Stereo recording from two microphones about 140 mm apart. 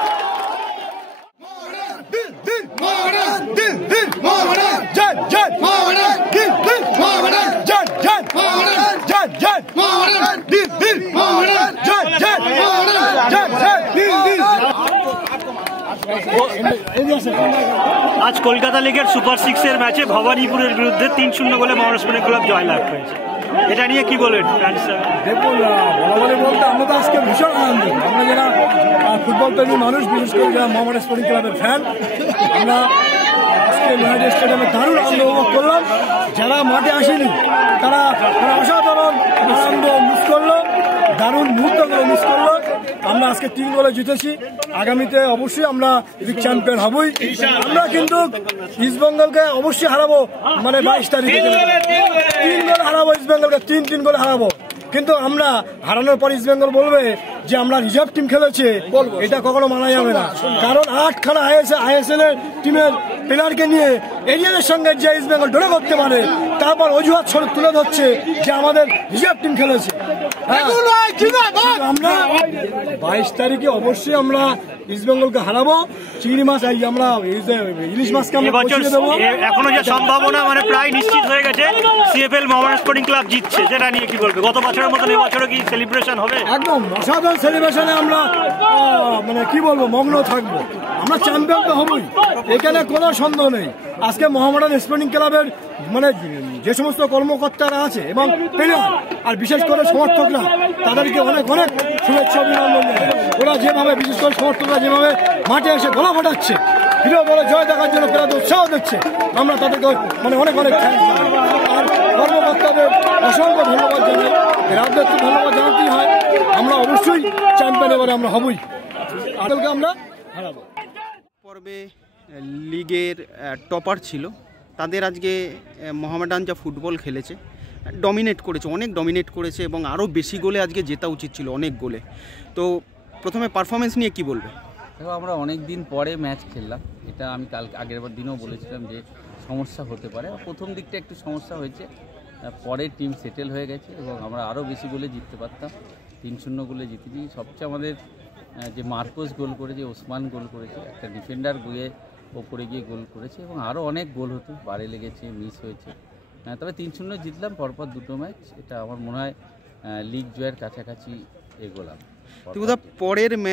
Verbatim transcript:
আজ কলকাতা লিগের সুপার সিক্সের ম্যাচে ভবানীপুরের বিরুদ্ধে তিন শূন্য গোলে মহারাষ্ট্র স্পোর্টিং ক্লাব জয়লাভ করেছে, এটা নিয়ে কি বলেন? দেখুন, বলা বলে বলতে আমরা তো আজকে ভীষণ আনন্দিত। আমরা যারা ফুটবল প্রেমী মানুষ, বিশেষ করে যারা মহারাষ্ট্র স্পোর্টিং ক্লাবের ফ্যান, আমরা আজকে ইউনাইটেড স্টেডিয়ামে দারুণ আনন্দ উপভোগ করলাম। যারা মাঠে আসেনি তারা অসাধারণ আনন্দ মিস করলো, দারুণ মুহূর্তগুলো মিস করলো। আমরা আজকে তিন গোলে জিতেছি, আগামীতে অবশ্যই আমরা লিগ চ্যাম্পিয়ন হবই। আমরা কিন্তু ইস্টবেঙ্গলকে অবশ্যই হারাবো, মানে বাইশ তারিখে তিন গোলে হারাবো ইস্টবেঙ্গলকে, তিন তিন গোলে হারাবো। কিন্তু আমরা হারানোর পর ইস্টবেঙ্গল বলবে যে আমরা রিজার্ভ টিম খেলেছে, এটা কখনো মানা যাবে না। কারণ আটখানা আইএসএল এর টিমের প্লেয়ারকে নিয়ে এরিয়ানের সঙ্গে যে ইস্টবেঙ্গল ড্র করতে পারে, তারপর অজুহাত স্বরূপ তুলে ধরছে যে আমাদের রিজার্ভ টিম খেলেছে। আমরা বাইশ তারিখে অবশ্যই আমরা ইস্টবেঙ্গলকে হারাবো। চিংড়ি মাছ আমরা ইলিশ মাছকে আমরা পৌঁছে দেবো। এখনো যে সম্ভাবনা মানে প্রায় নিশ্চিত হয়ে গেছে সিএফএল মহারাষ্ট্র স্পোর্টিং ক্লাব জিতছে, যেটা নিয়ে কি বলবে? গত বছরের মতন এবছরও কি সেলিব্রেশন হবে? একদম অসাধারণ সেলিব্রেশনে আমরা মানে কি বলবো মগ্ন থাকবো। আমরা চ্যাম্পিয়ন তো হবই, এখানে কোনো সন্দেহ নেই। আজকে মোহামেডান স্পোর্টিং ক্লাবের মানে যে সমস্ত কর্মকর্তারা আছে এবং প্লেয়ার আর বিশেষ করে সমর্থকরা, তাদেরকে অনেক অনেক শুভেচ্ছা অভিনন্দন। ওরা যেভাবে বিশেষ করে সমর্থকরা যেভাবে মাঠে এসে গলা ফাটাচ্ছে, প্রিয় দলে জয় দেখার জন্য প্লেয়ারদের উৎসাহ দিচ্ছে, আমরা তাদেরকে মানে অনেক অনেক আর কর্মকর্তাদের অসংখ্য ধন্যবাদ জানাই। প্লেয়ারদের তো ধন্যবাদ জানাতেই হয়। আমরা অবশ্যই চ্যাম্পিয়ন এবারে আমরা হবই, আদলকে আমরা হারাবো। পর্বে লিগের টপার ছিল তাদের আজকে মোহামেডান যা ফুটবল খেলেছে, ডমিনেট করেছে, অনেক ডমিনেট করেছে এবং আরও বেশি গোলে আজকে জেতা উচিত ছিল, অনেক গোলে। তো প্রথমে পারফরমেন্স নিয়ে কি বলবে? দেখো, আমরা অনেক দিন পরে ম্যাচ খেললাম, এটা আমি কাল আগের বার দিনও বলেছিলাম যে সমস্যা হতে পারে। প্রথম দিকটা একটু সমস্যা হয়েছে, পরে টিম সেটেল হয়ে গেছে এবং আমরা আরও বেশি গোলে জিততে পারতাম। তিন শূন্য গোলে জিতেছি। সবচেয়ে আমাদের যে মার্কোস গোল করেছে, ওসমান গোল করেছে, একটা ডিফেন্ডার গিয়ে ওপরে গিয়ে গোল করেছে এবং আরও অনেক গোল হতো, বারে লেগেছে, মিস হয়েছে। তবে তিন শূন্য জিতলাম পরপর দুটো ম্যাচ, এটা আমার মনে হয় লিগ জয়ের কাছাকাছি এগোলাম। পরের ম্যাচ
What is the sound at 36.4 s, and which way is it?
A man's voice, 30° left (ahead or behind).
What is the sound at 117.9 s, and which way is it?
A man's voice, 35° left (ahead or behind).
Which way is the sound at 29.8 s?
20° left (ahead or behind).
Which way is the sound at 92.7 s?
25° left (ahead or behind).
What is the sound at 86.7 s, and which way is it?
A man's voice, 20° left (ahead or behind).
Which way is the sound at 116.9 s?
5° left (ahead or behind).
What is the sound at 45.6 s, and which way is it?
A man's voice, 20° left (ahead or behind).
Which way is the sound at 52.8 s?
20° left (ahead or behind).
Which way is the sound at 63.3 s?
25° left (ahead or behind).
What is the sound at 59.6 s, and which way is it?
A man's voice, 20° left (ahead or behind).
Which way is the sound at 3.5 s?
5° left (ahead or behind).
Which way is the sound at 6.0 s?
Centre (ahead or behind).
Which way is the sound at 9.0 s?
Centre (ahead or behind).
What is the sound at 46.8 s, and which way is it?
A man's voice, 20° left (ahead or behind).